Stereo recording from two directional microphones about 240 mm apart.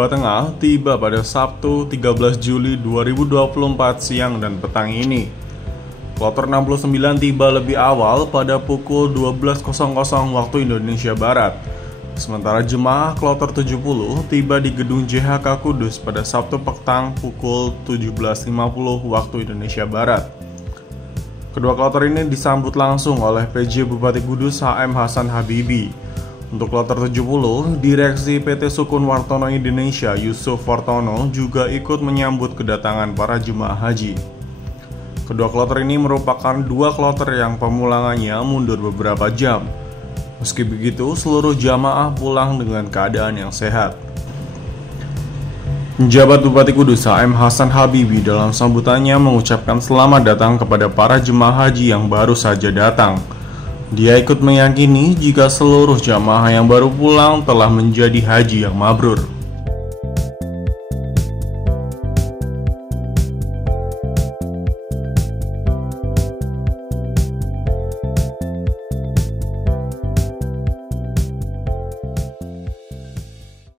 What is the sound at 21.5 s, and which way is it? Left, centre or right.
A man's voice, centre.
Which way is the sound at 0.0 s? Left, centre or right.
Centre.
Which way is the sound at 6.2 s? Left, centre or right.
Centre.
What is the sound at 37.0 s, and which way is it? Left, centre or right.
A man's voice, centre.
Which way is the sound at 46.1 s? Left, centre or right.
Centre.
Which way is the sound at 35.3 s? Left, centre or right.
Centre.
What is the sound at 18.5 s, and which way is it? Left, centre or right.
A man's voice, centre.